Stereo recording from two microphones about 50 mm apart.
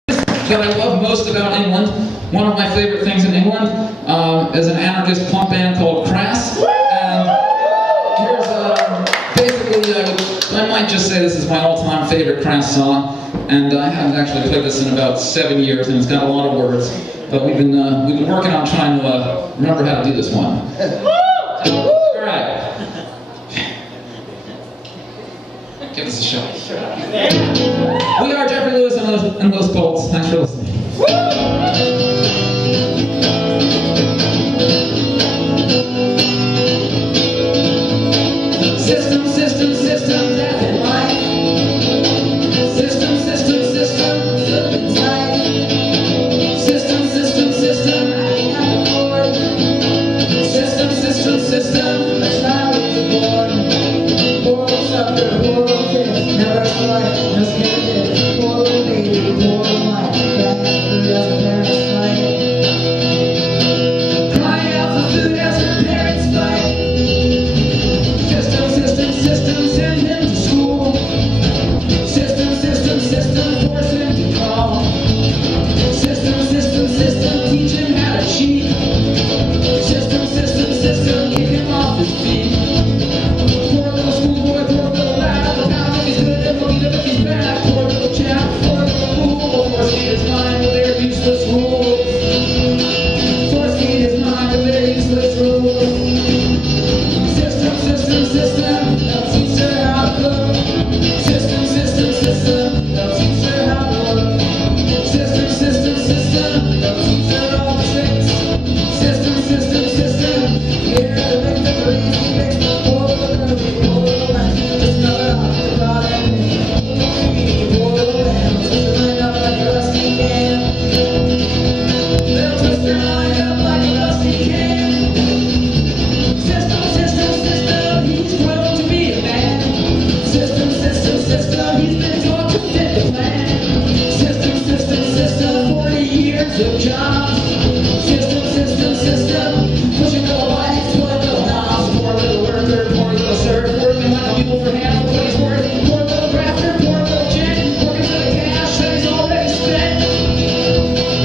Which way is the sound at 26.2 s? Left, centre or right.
Centre.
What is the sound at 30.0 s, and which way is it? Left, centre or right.
A man's voice, centre.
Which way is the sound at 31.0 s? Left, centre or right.
Right.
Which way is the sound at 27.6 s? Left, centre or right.
Centre.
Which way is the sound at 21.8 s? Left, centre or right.
Centre.